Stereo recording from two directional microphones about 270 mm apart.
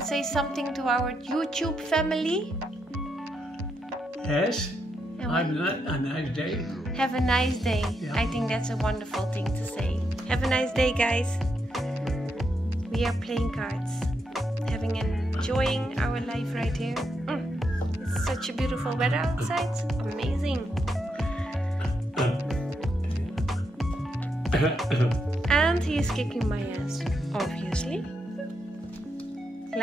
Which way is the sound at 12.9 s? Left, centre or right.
Centre.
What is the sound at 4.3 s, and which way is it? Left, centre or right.
Speech, centre.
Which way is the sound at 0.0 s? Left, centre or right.
Centre.